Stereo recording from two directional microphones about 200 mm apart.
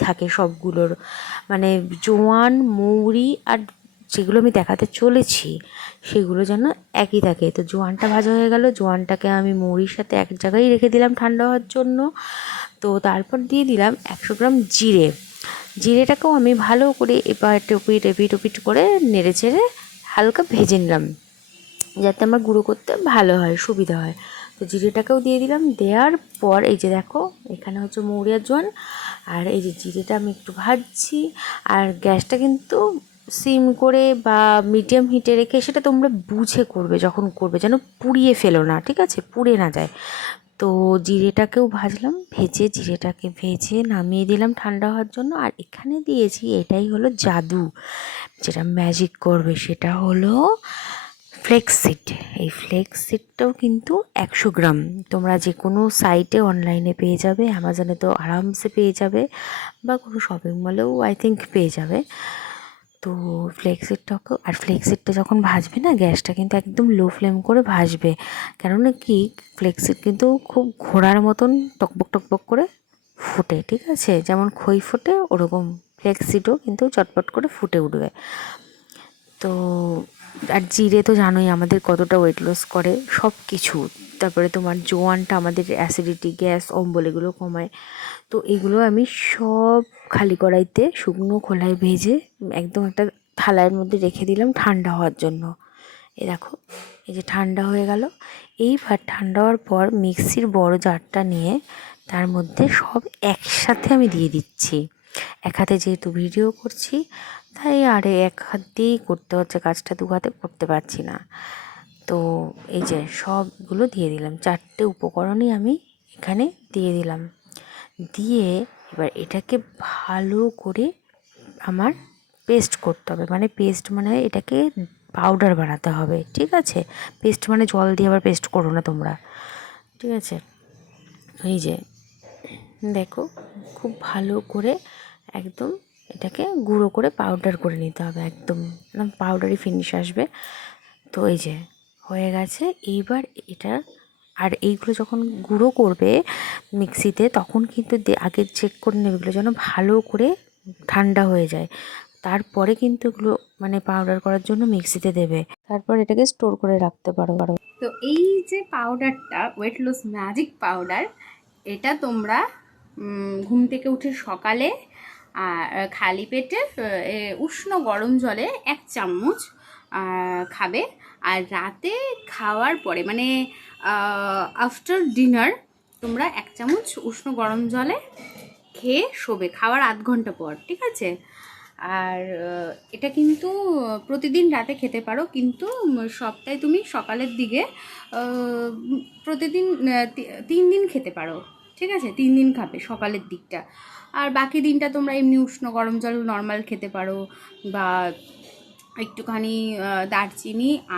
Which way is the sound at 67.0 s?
40° left (ahead or behind).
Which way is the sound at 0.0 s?
35° left (ahead or behind).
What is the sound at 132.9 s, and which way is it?
A woman's voice, 30° left (ahead or behind).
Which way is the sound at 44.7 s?
35° left (ahead or behind).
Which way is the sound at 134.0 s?
35° left (ahead or behind).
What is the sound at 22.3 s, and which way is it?
Speech, 30° left (ahead or behind).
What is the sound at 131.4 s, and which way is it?
A woman's voice, 30° left (ahead or behind).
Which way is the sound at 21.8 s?
35° left (ahead or behind).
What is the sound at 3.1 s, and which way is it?
Speech, 35° left (ahead or behind).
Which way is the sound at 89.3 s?
40° left (ahead or behind).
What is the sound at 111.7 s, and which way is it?
A woman's voice, 35° left (ahead or behind).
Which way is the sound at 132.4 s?
20° left (ahead or behind).